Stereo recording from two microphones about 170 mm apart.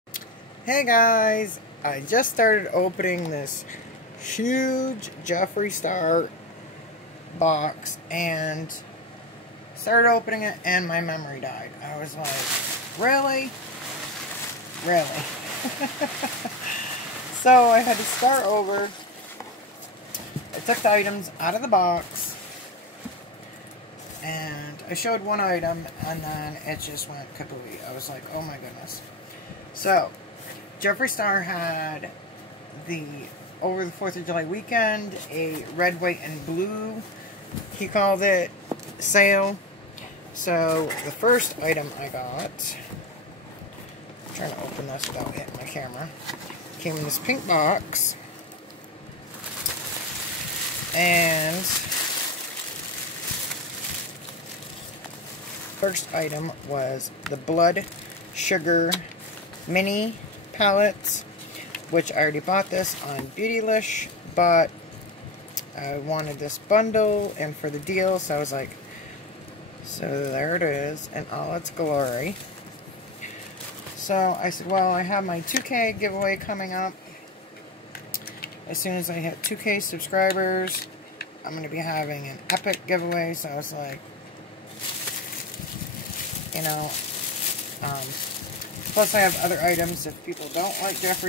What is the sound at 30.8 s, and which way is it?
Speech, 55° left (ahead or behind).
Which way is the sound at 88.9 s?
55° left (ahead or behind).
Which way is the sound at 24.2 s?
60° left (ahead or behind).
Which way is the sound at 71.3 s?
35° left (ahead or behind).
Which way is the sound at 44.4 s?
45° left (ahead or behind).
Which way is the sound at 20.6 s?
45° left (ahead or behind).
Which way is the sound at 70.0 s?
40° left (ahead or behind).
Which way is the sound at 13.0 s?
55° left (ahead or behind).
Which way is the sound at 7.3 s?
45° left (ahead or behind).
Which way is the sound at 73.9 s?
50° left (ahead or behind).